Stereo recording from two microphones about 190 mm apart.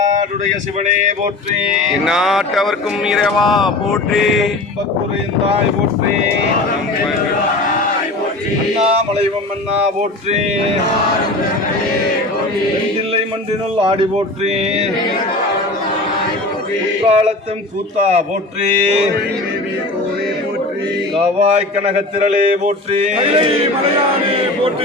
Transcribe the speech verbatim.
நாடுடைய சிவனே போற்றி, நாட்டவர்க்கும் இறைவா போற்றி, பக்குறைந்தாய் போற்றி, அண்ணாமலைவம் மன்னா போற்றி, வெண்டில்லை மன்றினுள் ஆடி போற்றி, குற்றாலத்தும் கூத்தா போற்றி, காவாய் கனகத்திரளே போற்றி.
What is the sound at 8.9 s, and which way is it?
Speech, 35° right (ahead or behind).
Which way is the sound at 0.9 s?
40° right (ahead or behind).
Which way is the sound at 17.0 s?
35° right (ahead or behind).